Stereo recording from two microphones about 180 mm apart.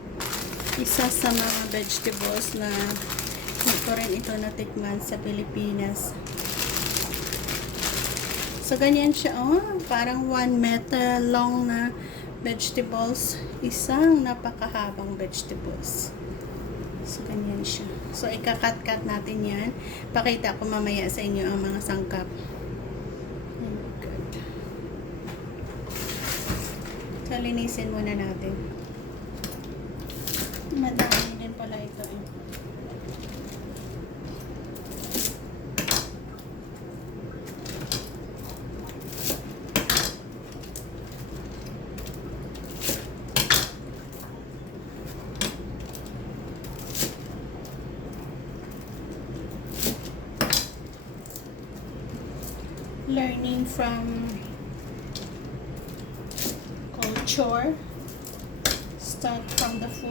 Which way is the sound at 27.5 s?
50° left (ahead or behind).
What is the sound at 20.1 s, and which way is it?
A woman's voice, 60° left (ahead or behind).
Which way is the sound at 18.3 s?
60° left (ahead or behind).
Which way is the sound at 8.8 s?
60° left (ahead or behind).